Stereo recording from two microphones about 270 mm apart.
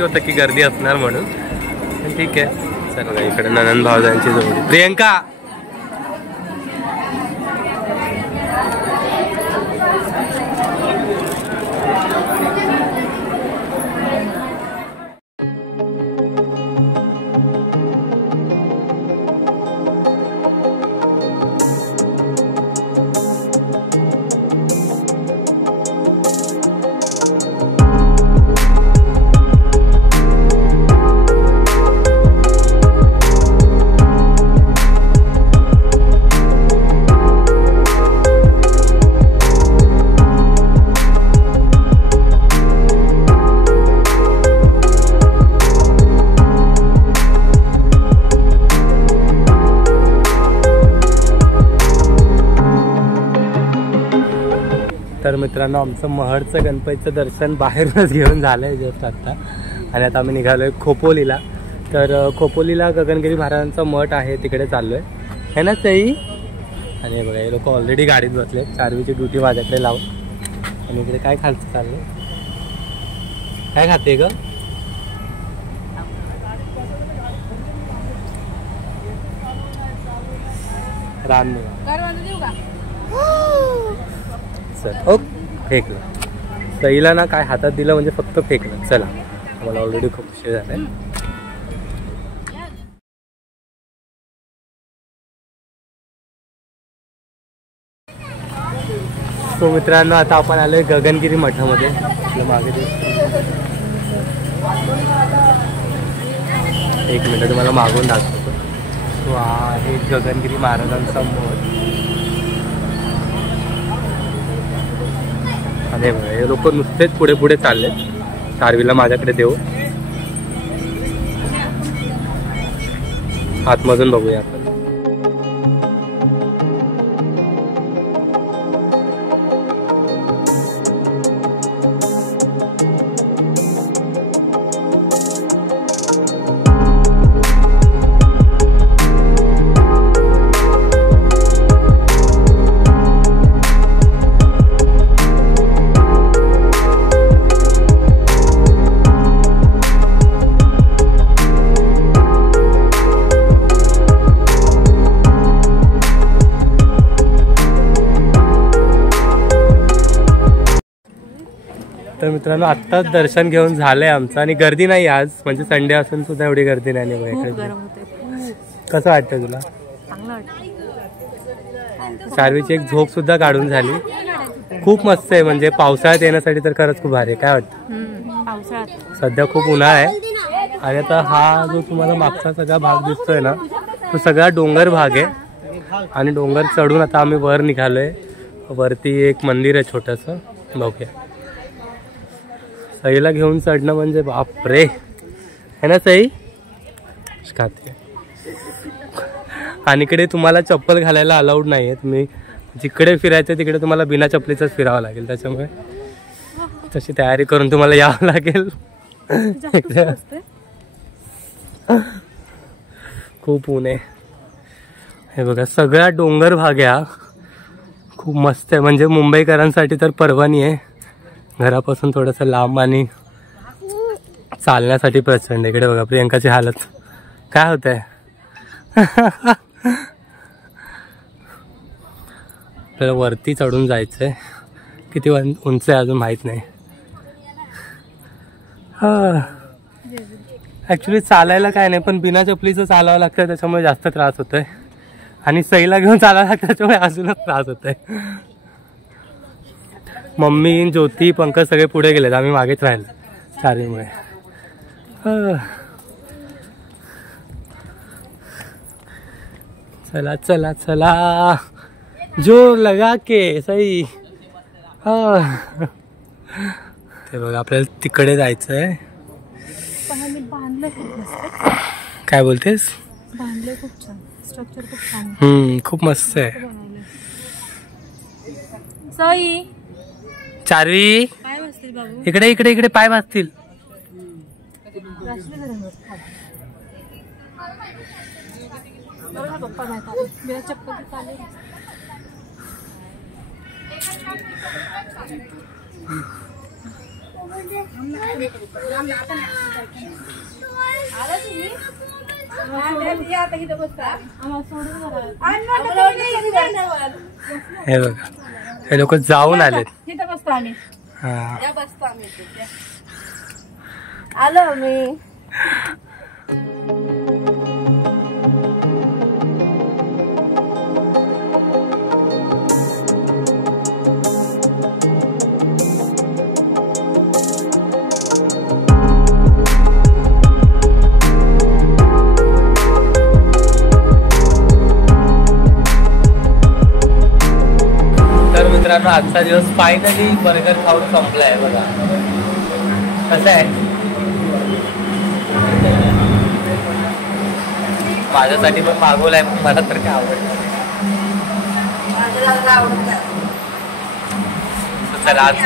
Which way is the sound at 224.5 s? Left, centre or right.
Centre.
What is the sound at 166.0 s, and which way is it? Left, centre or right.
A man's voice, centre.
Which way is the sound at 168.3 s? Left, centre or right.
Centre.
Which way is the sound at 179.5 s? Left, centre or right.
Centre.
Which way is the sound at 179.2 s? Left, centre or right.
Centre.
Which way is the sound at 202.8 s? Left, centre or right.
Centre.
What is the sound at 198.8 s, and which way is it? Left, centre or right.
Speech, centre.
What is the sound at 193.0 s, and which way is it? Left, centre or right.
A man's voice, centre.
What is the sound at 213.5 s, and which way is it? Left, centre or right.
Speech, centre.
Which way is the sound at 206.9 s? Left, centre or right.
Centre.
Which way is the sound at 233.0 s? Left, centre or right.
Centre.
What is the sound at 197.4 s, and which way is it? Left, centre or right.
Speech, centre.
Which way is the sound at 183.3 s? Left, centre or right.
Centre.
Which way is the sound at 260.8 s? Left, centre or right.
Centre.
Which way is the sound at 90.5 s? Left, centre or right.
Centre.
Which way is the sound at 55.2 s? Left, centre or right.
Centre.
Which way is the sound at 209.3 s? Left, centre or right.
Centre.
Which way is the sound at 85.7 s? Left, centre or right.
Centre.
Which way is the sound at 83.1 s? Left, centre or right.
Centre.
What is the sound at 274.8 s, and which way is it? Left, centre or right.
Speech, centre.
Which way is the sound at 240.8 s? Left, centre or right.
Centre.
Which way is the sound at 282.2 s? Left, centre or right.
Centre.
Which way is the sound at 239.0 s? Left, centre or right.
Centre.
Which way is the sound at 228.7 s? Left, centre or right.
Centre.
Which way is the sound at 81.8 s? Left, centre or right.
Centre.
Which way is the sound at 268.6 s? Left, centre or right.
Left.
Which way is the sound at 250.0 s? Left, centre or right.
Centre.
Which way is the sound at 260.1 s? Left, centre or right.
Centre.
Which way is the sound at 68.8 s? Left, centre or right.
Centre.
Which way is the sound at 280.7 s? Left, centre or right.
Centre.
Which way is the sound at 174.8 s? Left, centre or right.
Centre.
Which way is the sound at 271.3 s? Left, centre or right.
Centre.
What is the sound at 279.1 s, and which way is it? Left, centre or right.
A woman's voice, centre.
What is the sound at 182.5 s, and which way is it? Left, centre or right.
Speech, right.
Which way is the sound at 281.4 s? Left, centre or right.
Right.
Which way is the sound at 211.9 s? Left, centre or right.
Centre.